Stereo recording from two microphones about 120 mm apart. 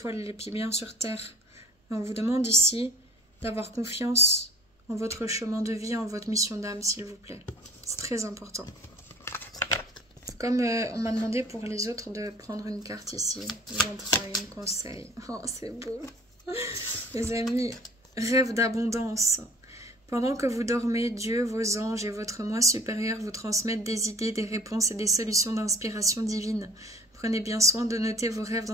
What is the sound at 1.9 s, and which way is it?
Speech, 25° right (ahead or behind).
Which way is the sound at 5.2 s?
25° right (ahead or behind).